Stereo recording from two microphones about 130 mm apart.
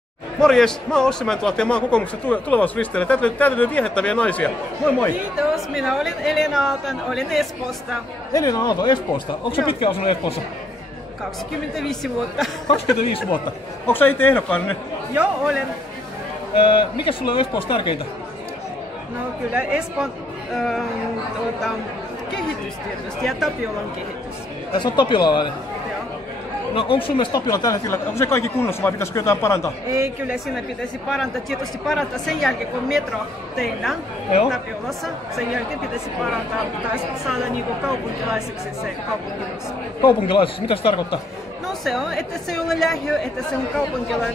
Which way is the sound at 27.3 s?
25° left (ahead or behind).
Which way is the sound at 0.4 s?
5° left (ahead or behind).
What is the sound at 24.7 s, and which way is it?
A man's voice, 35° left (ahead or behind).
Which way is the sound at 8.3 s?
30° left (ahead or behind).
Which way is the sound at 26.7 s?
45° left (ahead or behind).